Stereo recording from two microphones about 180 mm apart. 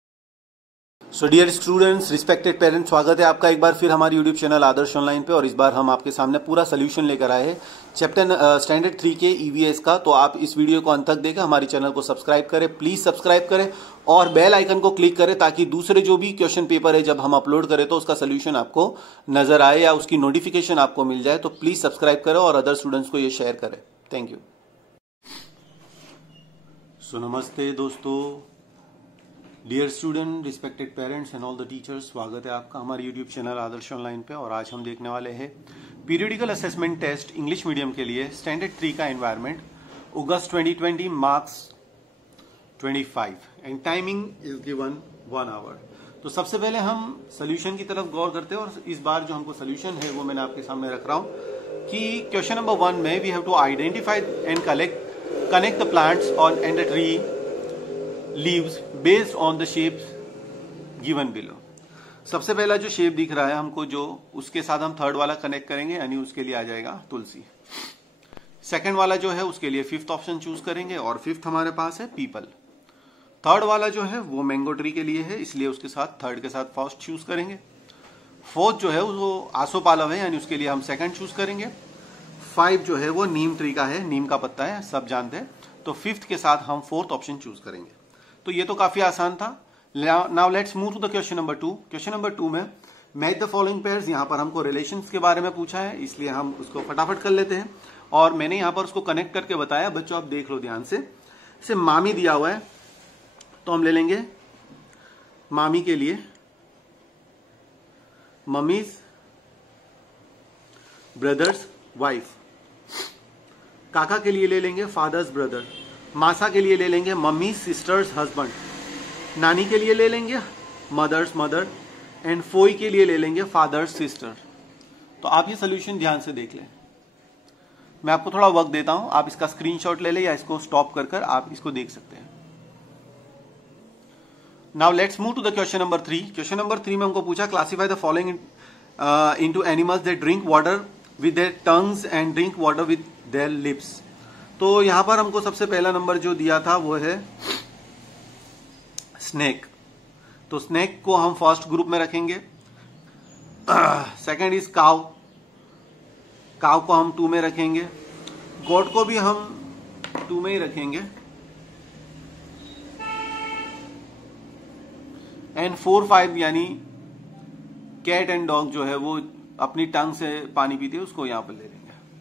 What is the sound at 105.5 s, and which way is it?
A man's voice, 10° left (ahead or behind).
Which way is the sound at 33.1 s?
20° left (ahead or behind).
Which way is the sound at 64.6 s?
Centre (ahead or behind).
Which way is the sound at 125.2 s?
20° left (ahead or behind).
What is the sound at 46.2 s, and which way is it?
Speech, 25° right (ahead or behind).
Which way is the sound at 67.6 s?
10° left (ahead or behind).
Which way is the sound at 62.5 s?
5° left (ahead or behind).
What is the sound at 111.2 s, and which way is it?
A man's voice, 5° left (ahead or behind).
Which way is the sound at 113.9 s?
5° left (ahead or behind).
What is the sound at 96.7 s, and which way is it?
A man's voice, 5° left (ahead or behind).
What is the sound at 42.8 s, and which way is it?
Speech, 15° right (ahead or behind).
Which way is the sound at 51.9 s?
5° left (ahead or behind).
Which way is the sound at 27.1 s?
25° right (ahead or behind).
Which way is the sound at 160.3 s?
10° right (ahead or behind).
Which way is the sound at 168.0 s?
10° left (ahead or behind).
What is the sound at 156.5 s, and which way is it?
A man's voice, 5° left (ahead or behind).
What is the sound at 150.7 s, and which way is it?
Speech, 5° left (ahead or behind).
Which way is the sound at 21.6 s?
25° right (ahead or behind).